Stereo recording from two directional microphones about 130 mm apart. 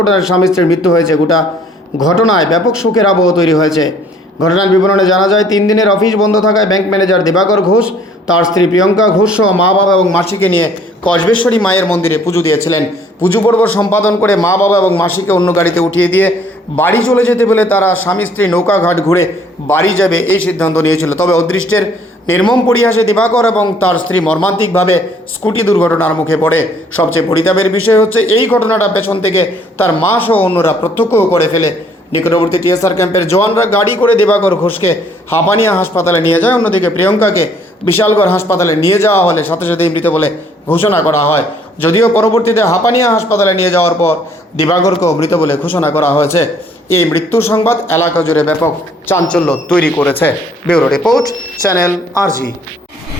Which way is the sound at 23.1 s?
10° left (ahead or behind).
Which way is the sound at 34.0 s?
15° left (ahead or behind).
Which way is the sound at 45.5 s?
15° left (ahead or behind).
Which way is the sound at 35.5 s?
20° left (ahead or behind).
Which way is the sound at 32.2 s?
30° left (ahead or behind).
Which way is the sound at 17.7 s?
15° left (ahead or behind).